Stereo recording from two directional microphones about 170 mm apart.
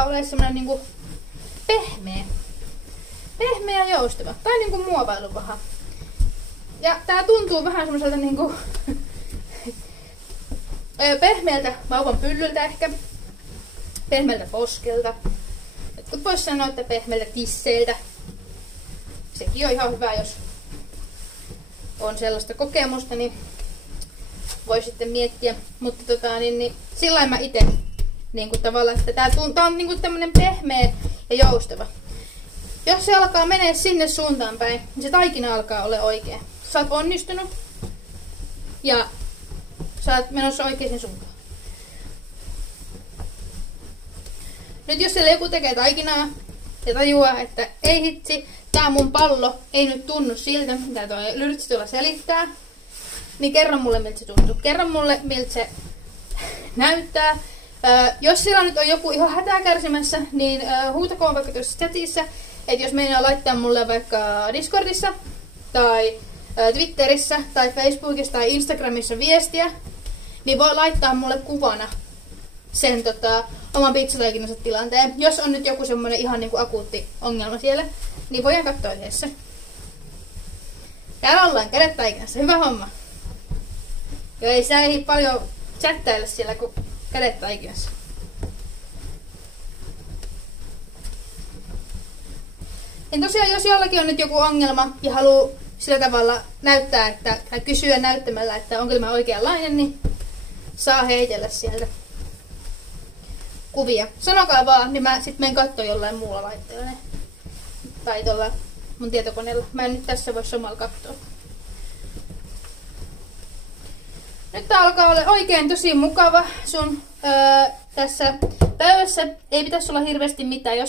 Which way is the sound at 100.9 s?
15° left (ahead or behind).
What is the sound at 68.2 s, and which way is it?
A woman's voice, 20° left (ahead or behind).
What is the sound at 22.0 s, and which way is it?
A woman's voice, 15° left (ahead or behind).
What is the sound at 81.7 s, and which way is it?
A woman's voice, 20° left (ahead or behind).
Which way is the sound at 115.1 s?
15° left (ahead or behind).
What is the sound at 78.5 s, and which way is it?
A woman's voice, 15° left (ahead or behind).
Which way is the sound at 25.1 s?
10° left (ahead or behind).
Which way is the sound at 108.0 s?
15° left (ahead or behind).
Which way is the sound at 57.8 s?
15° left (ahead or behind).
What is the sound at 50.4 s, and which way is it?
Speech, 25° left (ahead or behind).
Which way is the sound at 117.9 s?
10° left (ahead or behind).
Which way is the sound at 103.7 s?
20° left (ahead or behind).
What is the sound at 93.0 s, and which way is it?
A woman's voice, 15° left (ahead or behind).